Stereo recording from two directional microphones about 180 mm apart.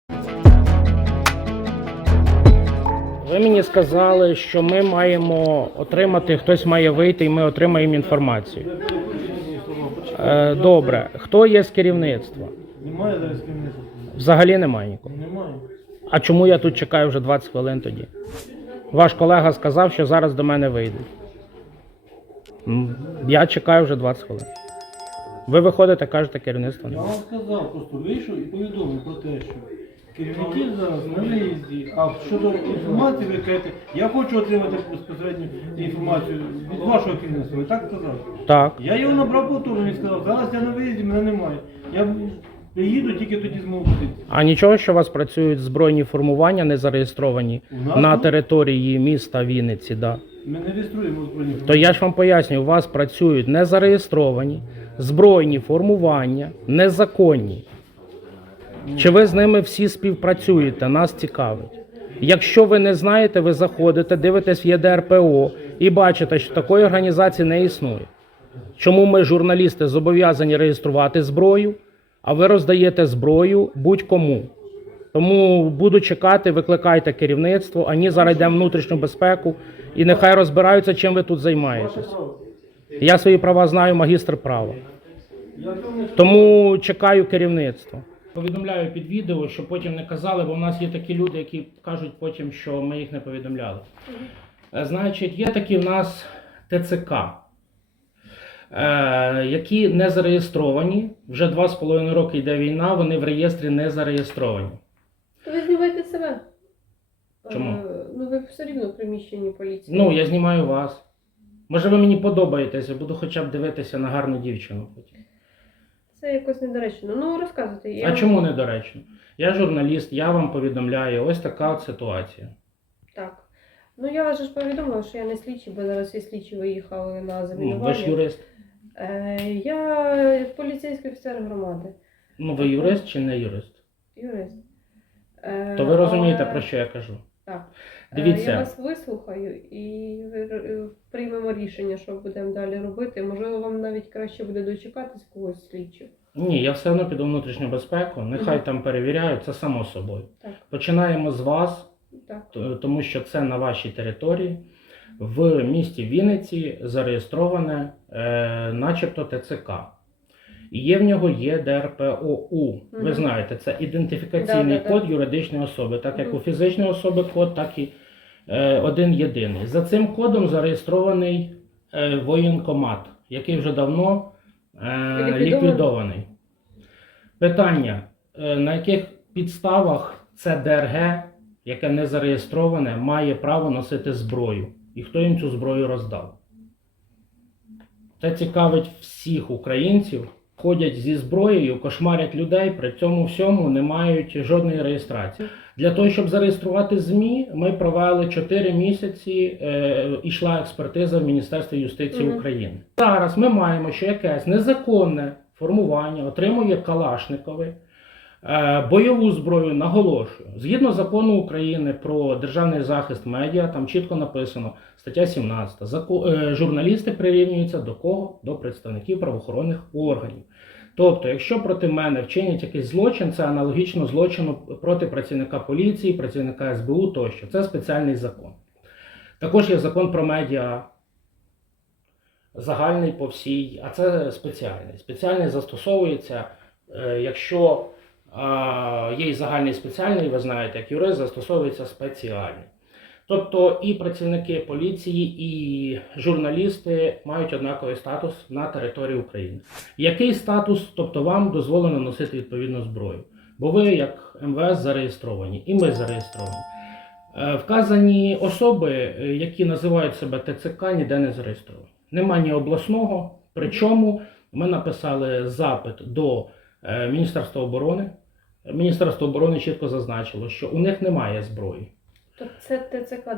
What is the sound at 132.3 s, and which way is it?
Speech, 40° left (ahead or behind).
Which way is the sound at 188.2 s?
35° left (ahead or behind).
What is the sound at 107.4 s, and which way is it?
Speech, 40° left (ahead or behind).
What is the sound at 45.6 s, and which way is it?
A man's voice, 15° left (ahead or behind).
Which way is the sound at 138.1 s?
35° left (ahead or behind).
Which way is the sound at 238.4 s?
45° left (ahead or behind).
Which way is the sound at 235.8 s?
40° left (ahead or behind).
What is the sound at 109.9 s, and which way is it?
Speech, 40° left (ahead or behind).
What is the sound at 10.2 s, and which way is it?
Speech, 5° left (ahead or behind).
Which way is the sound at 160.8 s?
35° left (ahead or behind).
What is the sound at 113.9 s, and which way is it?
Speech, 40° left (ahead or behind).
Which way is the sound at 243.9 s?
35° left (ahead or behind).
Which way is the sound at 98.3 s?
35° left (ahead or behind).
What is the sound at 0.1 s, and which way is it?
Music, centre (ahead or behind).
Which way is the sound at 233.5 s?
35° left (ahead or behind).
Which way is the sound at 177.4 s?
35° left (ahead or behind).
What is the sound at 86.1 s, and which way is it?
Speech, 20° left (ahead or behind).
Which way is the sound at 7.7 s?
10° left (ahead or behind).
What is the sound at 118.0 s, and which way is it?
Speech, 40° left (ahead or behind).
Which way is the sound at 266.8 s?
35° left (ahead or behind).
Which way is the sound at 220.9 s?
40° left (ahead or behind).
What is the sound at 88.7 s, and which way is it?
Speech, 30° left (ahead or behind).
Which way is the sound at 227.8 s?
45° left (ahead or behind).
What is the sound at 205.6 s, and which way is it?
Speech, 40° left (ahead or behind).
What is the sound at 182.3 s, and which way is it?
Speech, 40° left (ahead or behind).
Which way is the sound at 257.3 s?
35° left (ahead or behind).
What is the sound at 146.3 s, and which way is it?
Speech, 35° left (ahead or behind).